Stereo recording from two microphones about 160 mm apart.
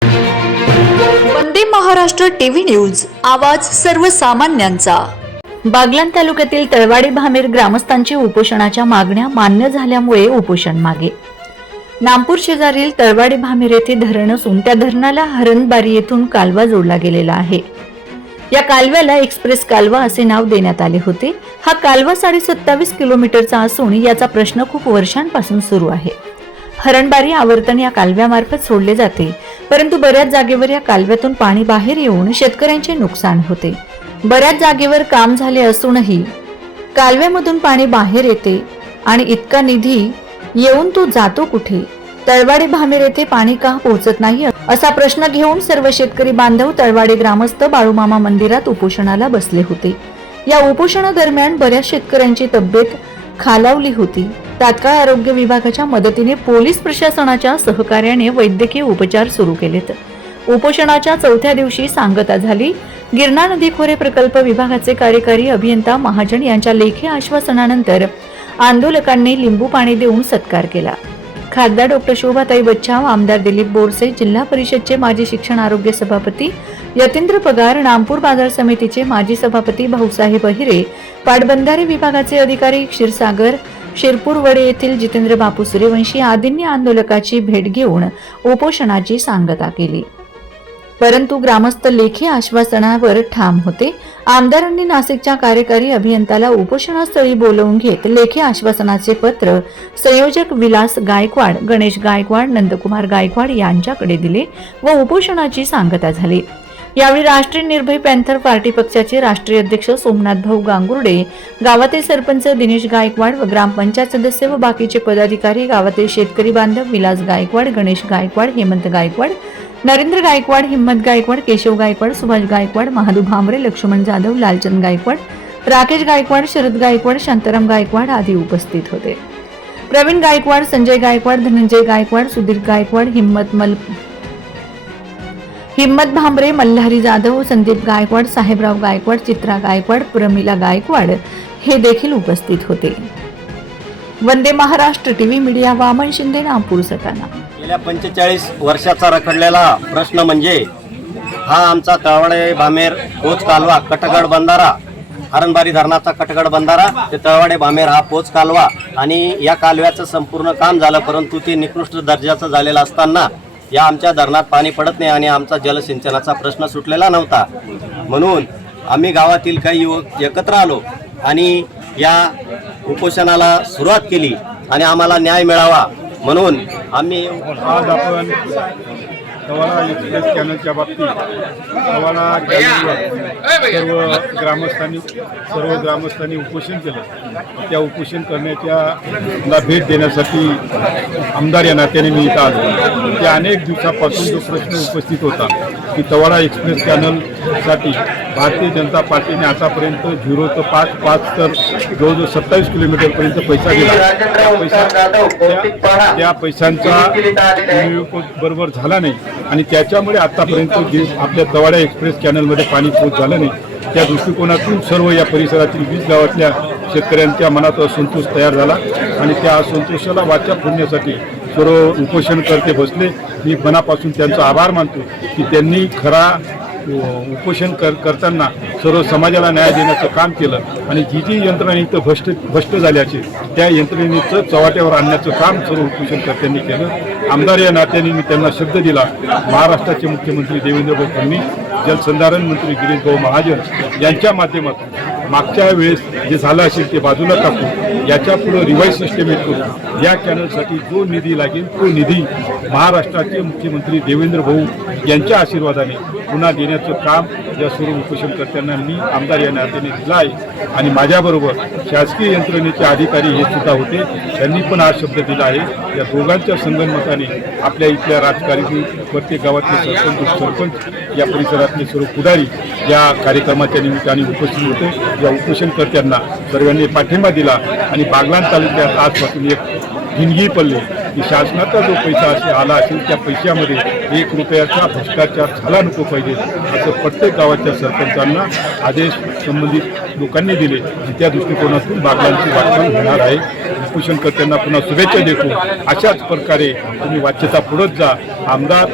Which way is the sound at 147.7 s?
15° right (ahead or behind).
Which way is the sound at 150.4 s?
10° left (ahead or behind).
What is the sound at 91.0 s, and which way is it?
A woman's voice, 20° right (ahead or behind).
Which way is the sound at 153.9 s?
15° right (ahead or behind).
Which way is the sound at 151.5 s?
20° right (ahead or behind).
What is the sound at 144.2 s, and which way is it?
A woman's voice, 20° right (ahead or behind).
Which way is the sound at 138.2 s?
20° right (ahead or behind).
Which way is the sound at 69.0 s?
10° right (ahead or behind).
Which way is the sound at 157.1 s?
20° right (ahead or behind).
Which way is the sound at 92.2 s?
20° right (ahead or behind).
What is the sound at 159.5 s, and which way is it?
A man's voice, centre (ahead or behind).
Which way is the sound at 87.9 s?
15° right (ahead or behind).